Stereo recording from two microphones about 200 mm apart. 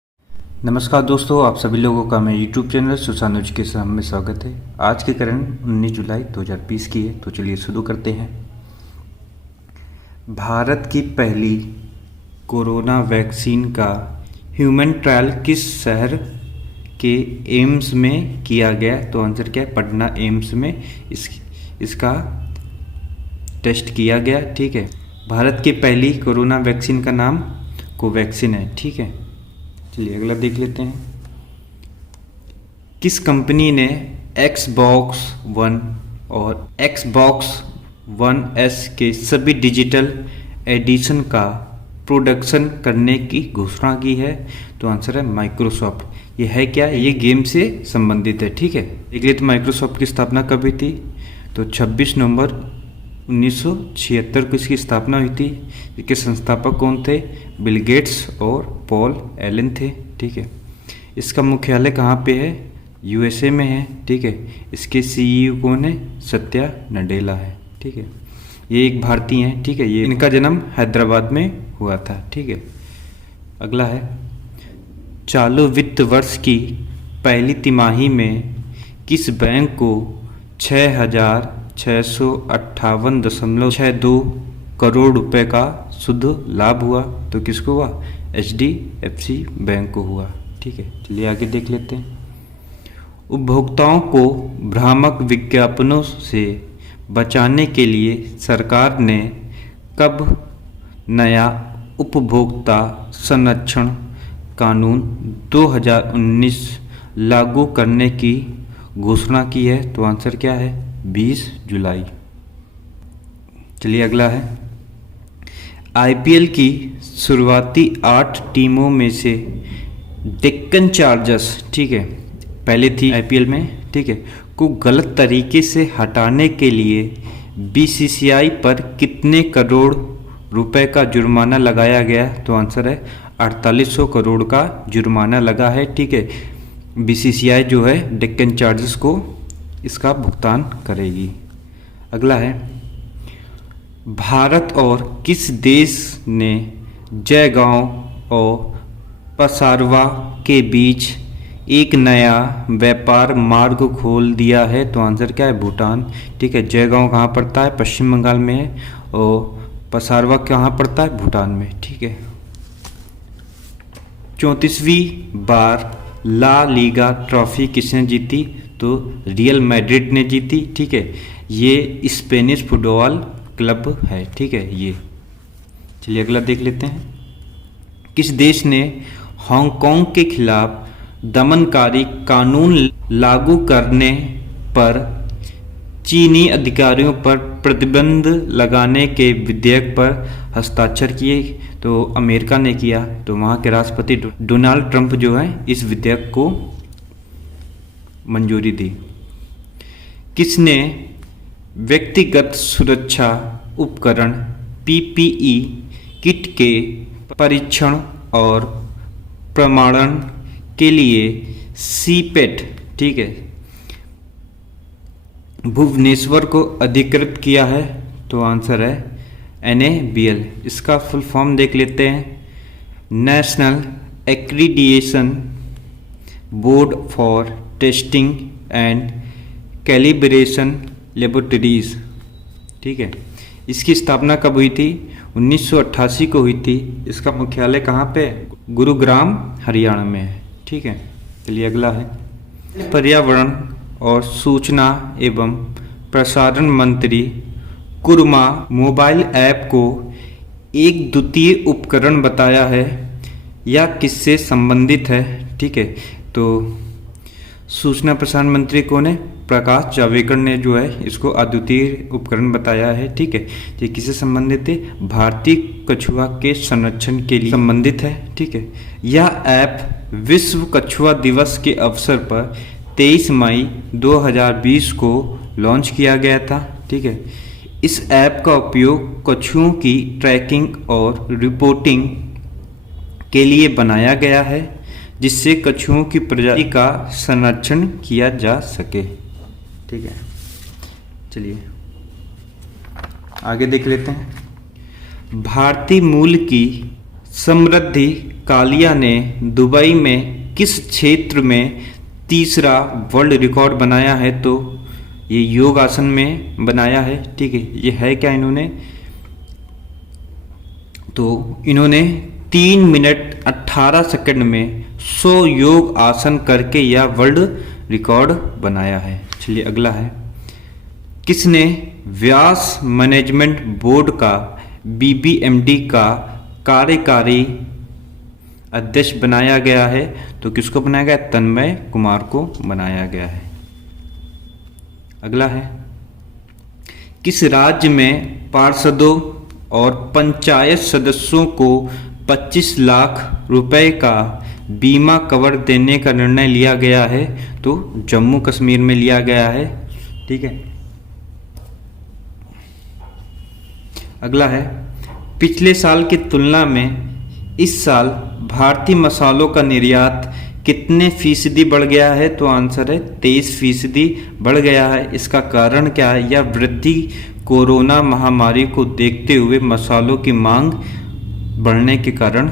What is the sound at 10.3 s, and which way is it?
Speech, 15° left (ahead or behind).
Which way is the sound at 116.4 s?
45° left (ahead or behind).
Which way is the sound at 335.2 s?
45° left (ahead or behind).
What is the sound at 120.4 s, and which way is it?
A man's voice, 40° left (ahead or behind).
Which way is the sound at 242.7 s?
45° left (ahead or behind).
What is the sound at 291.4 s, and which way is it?
A man's voice, 45° left (ahead or behind).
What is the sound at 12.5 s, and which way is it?
Speech, 40° left (ahead or behind).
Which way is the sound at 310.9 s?
45° left (ahead or behind).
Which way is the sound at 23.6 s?
40° left (ahead or behind).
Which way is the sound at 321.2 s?
50° left (ahead or behind).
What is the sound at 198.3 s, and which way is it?
Speech, 45° left (ahead or behind).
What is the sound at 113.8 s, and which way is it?
A man's voice, 45° left (ahead or behind).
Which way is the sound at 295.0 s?
45° left (ahead or behind).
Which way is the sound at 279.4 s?
45° left (ahead or behind).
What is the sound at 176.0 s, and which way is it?
Speech, 35° left (ahead or behind).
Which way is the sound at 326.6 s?
45° left (ahead or behind).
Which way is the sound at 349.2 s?
40° left (ahead or behind).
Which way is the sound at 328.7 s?
45° left (ahead or behind).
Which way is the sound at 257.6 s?
45° left (ahead or behind).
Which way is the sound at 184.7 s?
45° left (ahead or behind).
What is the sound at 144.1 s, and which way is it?
A man's voice, 45° left (ahead or behind).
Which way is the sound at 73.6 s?
35° left (ahead or behind).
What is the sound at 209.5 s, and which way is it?
A man's voice, 45° left (ahead or behind).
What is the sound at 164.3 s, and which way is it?
A man's voice, 45° left (ahead or behind).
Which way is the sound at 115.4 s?
50° left (ahead or behind).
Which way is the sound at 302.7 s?
45° left (ahead or behind).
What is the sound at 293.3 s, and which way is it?
A man's voice, 15° left (ahead or behind).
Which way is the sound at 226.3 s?
50° left (ahead or behind).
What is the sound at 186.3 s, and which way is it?
Speech, 40° left (ahead or behind).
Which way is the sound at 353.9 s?
45° left (ahead or behind).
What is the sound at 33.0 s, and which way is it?
A man's voice, 45° left (ahead or behind).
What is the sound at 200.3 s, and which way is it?
A man's voice, 45° left (ahead or behind).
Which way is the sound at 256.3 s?
45° left (ahead or behind).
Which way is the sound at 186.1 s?
45° left (ahead or behind).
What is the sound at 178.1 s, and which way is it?
A man's voice, 45° left (ahead or behind).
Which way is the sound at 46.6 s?
45° left (ahead or behind).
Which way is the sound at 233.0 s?
45° left (ahead or behind).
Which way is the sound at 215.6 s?
50° left (ahead or behind).